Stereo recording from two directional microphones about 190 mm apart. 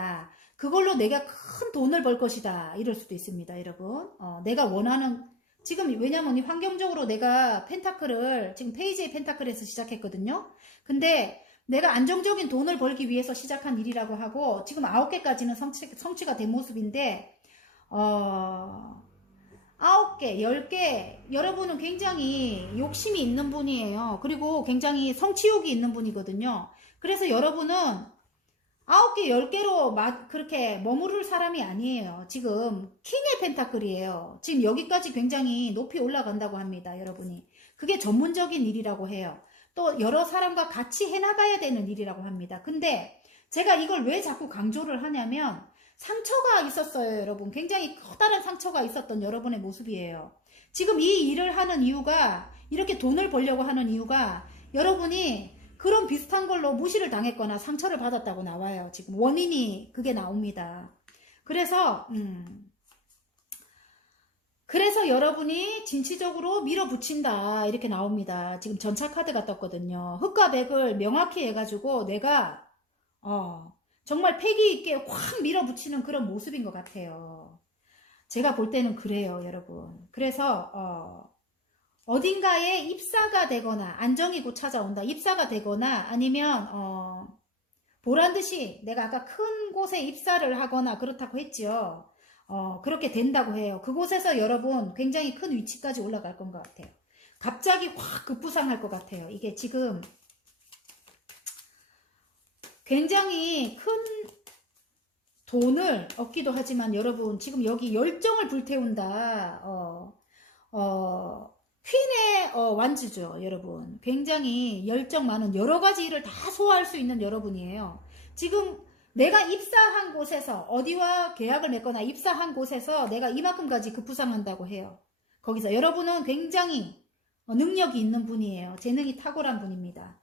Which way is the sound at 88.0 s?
40° left (ahead or behind).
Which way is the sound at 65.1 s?
40° left (ahead or behind).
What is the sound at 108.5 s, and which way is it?
A child's voice, 40° left (ahead or behind).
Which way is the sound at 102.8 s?
40° left (ahead or behind).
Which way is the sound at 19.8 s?
40° left (ahead or behind).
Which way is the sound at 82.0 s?
40° left (ahead or behind).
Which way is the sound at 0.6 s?
40° left (ahead or behind).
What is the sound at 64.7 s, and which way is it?
A woman's voice, 40° left (ahead or behind).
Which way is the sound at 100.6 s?
25° left (ahead or behind).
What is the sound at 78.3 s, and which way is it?
A woman's voice, 35° left (ahead or behind).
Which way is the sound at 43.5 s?
40° left (ahead or behind).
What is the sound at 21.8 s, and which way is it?
A woman's voice, 40° left (ahead or behind).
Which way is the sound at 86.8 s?
40° left (ahead or behind).